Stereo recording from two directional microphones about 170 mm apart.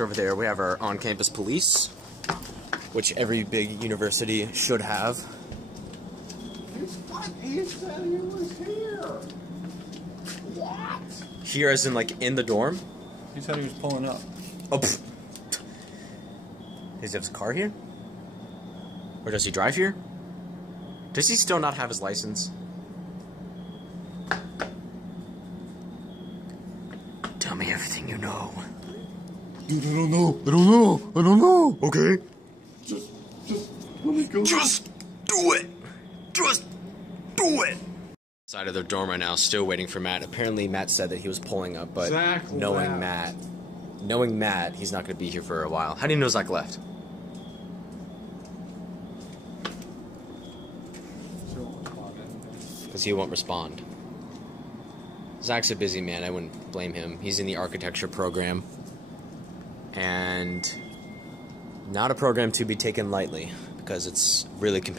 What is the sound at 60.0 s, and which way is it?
Speech, 25° right (ahead or behind).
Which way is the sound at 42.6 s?
15° right (ahead or behind).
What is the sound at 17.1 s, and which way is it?
Speech, 15° right (ahead or behind).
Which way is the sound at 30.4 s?
10° right (ahead or behind).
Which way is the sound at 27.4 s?
20° right (ahead or behind).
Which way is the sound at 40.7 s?
10° right (ahead or behind).